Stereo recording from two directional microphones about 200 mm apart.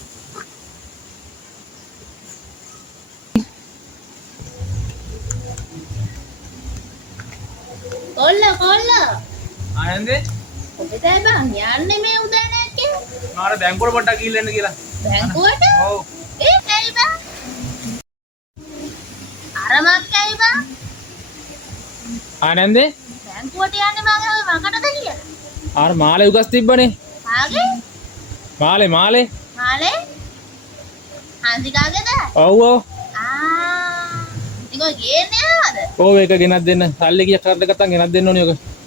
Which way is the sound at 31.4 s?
Centre (ahead or behind).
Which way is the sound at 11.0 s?
60° right (ahead or behind).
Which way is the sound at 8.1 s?
55° right (ahead or behind).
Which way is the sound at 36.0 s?
45° left (ahead or behind).